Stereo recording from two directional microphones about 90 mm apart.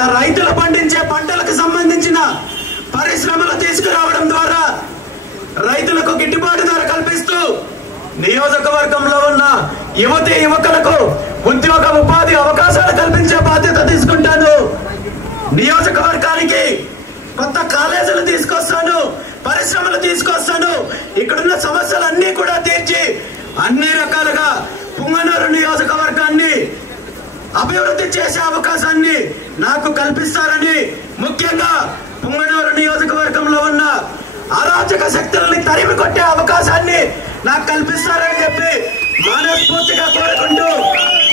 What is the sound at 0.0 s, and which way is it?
Speech, 35° left (ahead or behind).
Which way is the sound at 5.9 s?
35° left (ahead or behind).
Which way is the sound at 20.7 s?
30° left (ahead or behind).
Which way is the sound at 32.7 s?
35° left (ahead or behind).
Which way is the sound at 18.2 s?
35° left (ahead or behind).